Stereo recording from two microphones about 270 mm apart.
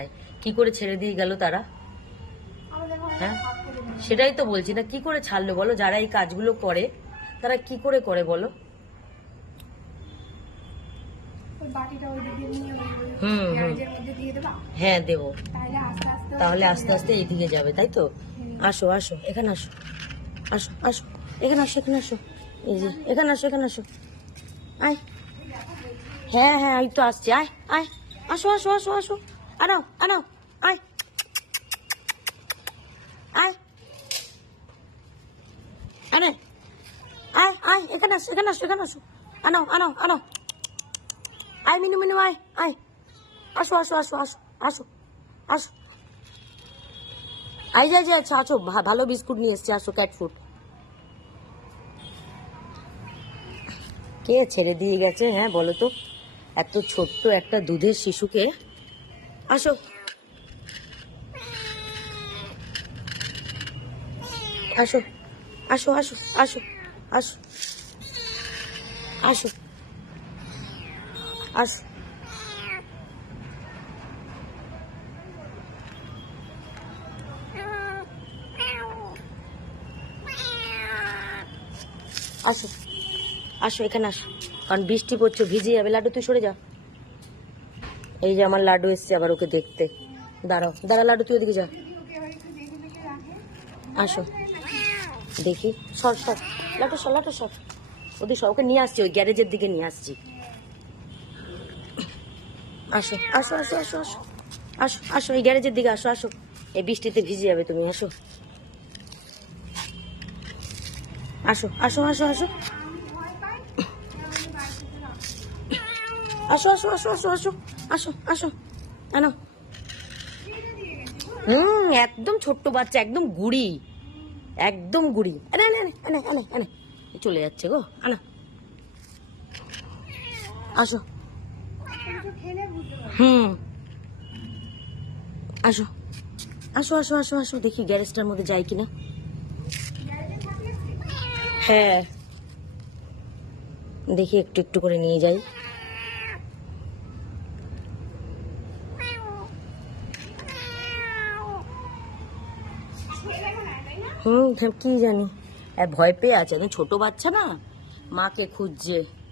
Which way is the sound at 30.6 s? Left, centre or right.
Centre.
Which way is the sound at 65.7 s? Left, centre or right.
Centre.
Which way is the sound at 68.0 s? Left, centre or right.
Left.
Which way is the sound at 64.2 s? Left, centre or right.
Centre.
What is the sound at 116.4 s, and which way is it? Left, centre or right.
A woman's voice, centre.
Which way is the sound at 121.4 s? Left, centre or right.
Centre.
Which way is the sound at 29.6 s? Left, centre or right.
Centre.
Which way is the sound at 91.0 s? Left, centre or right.
Centre.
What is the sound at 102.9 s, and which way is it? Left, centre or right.
A woman's voice, centre.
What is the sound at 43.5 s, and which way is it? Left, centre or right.
A woman's voice, centre.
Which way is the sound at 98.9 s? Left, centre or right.
Centre.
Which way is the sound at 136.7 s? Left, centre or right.
Centre.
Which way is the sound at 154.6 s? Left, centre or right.
Centre.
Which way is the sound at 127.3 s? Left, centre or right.
Left.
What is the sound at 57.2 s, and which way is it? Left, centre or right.
Speech, centre.